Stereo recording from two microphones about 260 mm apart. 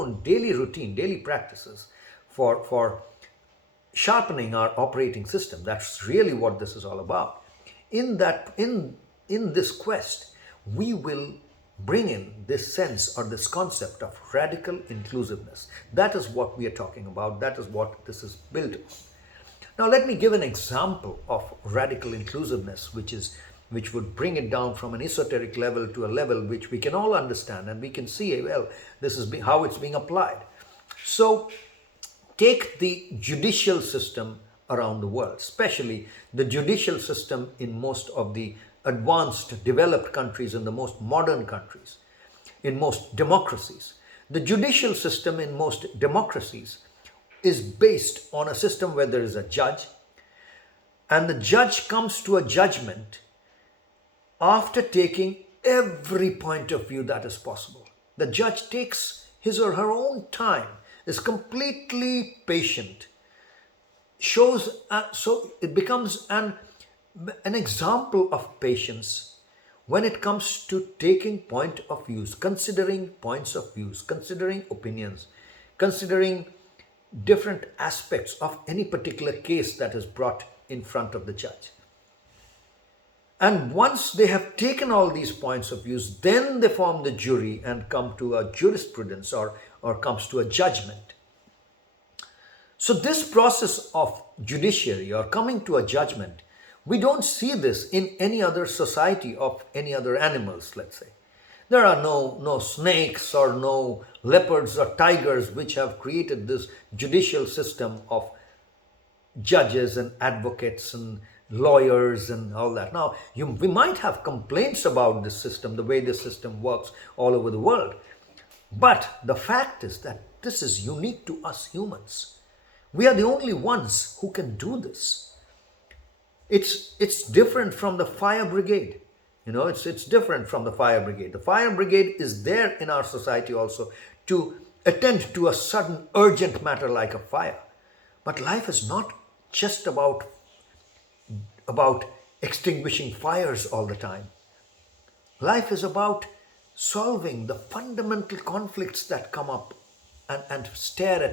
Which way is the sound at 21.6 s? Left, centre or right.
Centre.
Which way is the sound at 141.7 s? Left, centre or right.
Centre.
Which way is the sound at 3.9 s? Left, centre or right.
Centre.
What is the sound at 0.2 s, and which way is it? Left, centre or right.
Speech, centre.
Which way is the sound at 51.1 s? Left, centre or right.
Centre.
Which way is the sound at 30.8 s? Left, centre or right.
Centre.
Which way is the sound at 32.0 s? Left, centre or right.
Centre.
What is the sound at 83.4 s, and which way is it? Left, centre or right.
Speech, centre.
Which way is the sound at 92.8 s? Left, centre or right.
Centre.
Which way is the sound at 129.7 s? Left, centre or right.
Centre.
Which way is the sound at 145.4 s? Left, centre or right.
Centre.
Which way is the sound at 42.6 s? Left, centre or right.
Centre.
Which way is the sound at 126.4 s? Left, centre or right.
Centre.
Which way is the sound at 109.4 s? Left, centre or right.
Centre.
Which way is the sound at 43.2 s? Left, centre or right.
Centre.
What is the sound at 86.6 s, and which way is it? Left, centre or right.
A man's voice, centre.